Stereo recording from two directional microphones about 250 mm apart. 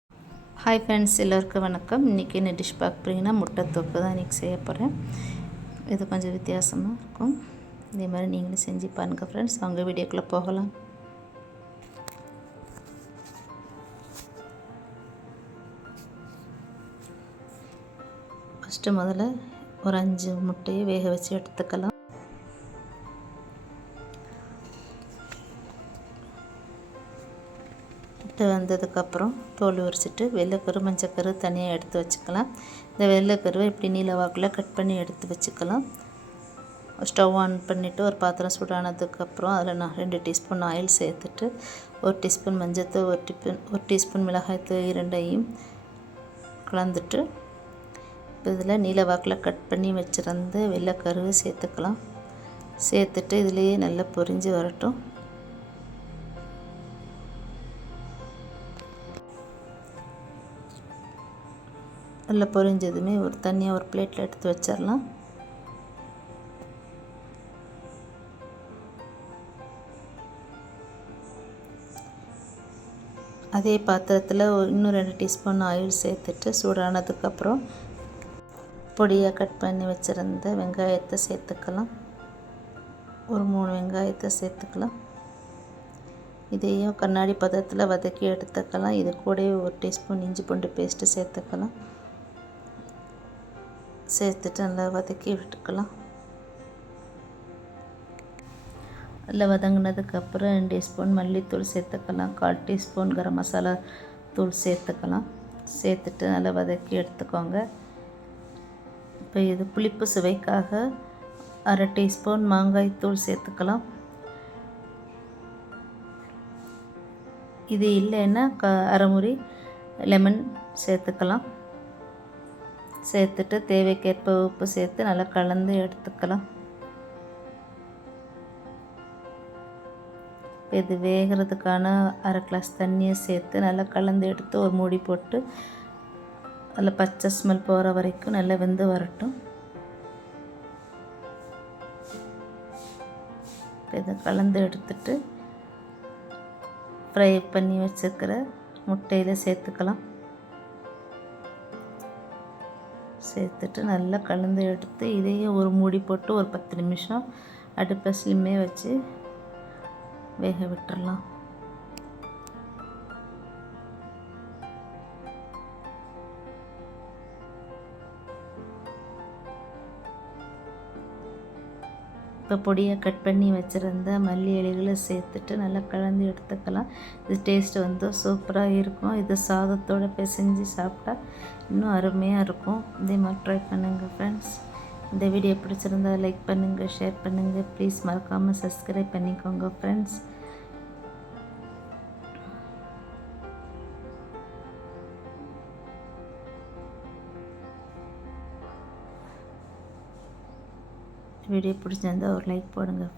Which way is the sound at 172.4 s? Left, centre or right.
Centre.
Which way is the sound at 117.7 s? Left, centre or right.
Centre.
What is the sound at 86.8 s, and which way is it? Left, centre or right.
A woman's voice, centre.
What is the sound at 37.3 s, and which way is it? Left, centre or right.
A woman's voice, centre.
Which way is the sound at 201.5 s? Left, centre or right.
Centre.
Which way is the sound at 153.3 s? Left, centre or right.
Centre.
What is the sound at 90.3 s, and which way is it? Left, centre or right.
Speech, centre.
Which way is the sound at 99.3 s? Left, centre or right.
Centre.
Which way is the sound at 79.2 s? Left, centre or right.
Centre.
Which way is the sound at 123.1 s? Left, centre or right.
Centre.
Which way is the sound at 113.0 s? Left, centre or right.
Centre.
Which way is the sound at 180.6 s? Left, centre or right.
Centre.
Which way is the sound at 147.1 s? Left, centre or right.
Centre.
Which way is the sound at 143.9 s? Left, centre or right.
Centre.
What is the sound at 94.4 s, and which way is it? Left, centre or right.
Speech, centre.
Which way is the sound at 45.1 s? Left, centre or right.
Centre.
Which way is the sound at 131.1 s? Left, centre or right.
Centre.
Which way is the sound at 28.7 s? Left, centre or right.
Centre.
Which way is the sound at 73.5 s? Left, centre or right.
Centre.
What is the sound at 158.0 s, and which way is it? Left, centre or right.
Speech, centre.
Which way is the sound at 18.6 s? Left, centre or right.
Centre.